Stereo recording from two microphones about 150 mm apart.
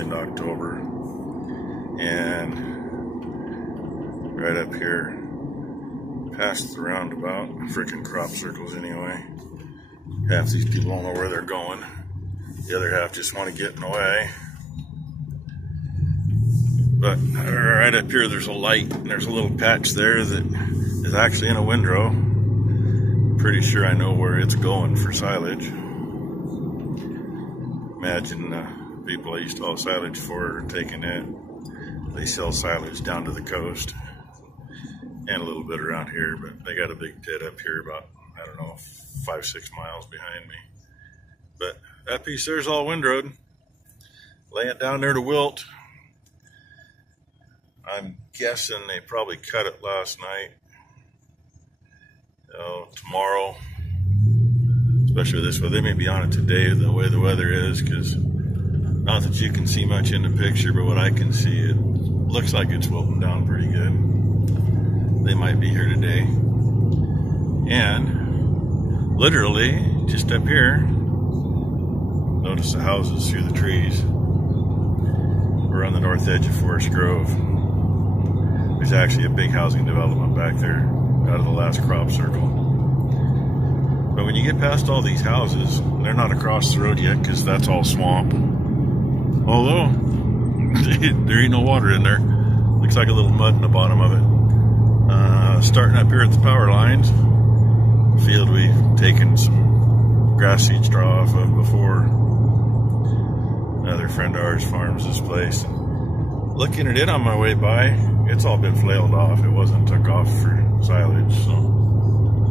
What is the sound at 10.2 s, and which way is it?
Speech, 25° left (ahead or behind).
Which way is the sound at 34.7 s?
10° left (ahead or behind).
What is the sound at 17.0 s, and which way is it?
Speech, 10° left (ahead or behind).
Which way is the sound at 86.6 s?
35° left (ahead or behind).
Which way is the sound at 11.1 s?
20° left (ahead or behind).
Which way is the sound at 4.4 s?
20° left (ahead or behind).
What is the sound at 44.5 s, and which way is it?
Speech, 10° left (ahead or behind).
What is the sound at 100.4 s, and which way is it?
Speech, 15° left (ahead or behind).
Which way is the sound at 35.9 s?
15° left (ahead or behind).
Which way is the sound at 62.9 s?
15° left (ahead or behind).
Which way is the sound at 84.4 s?
10° left (ahead or behind).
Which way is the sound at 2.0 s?
20° left (ahead or behind).